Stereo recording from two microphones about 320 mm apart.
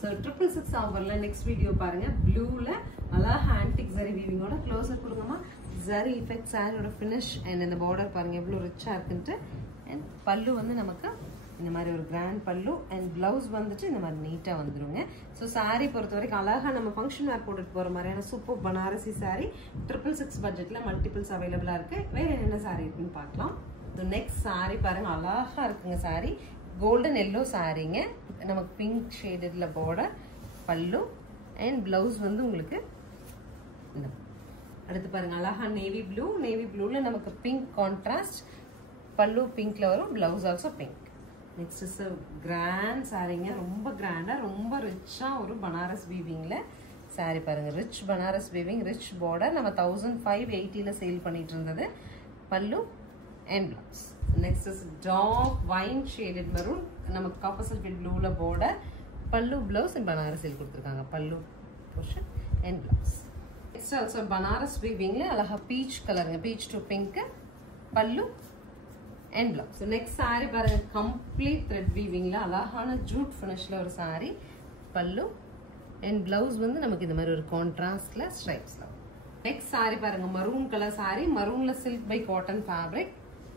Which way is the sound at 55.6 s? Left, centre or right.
Right.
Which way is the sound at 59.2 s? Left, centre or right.
Right.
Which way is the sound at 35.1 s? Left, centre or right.
Right.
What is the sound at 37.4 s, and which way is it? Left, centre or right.
A woman's voice, right.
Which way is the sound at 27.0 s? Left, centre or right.
Right.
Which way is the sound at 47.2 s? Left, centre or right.
Right.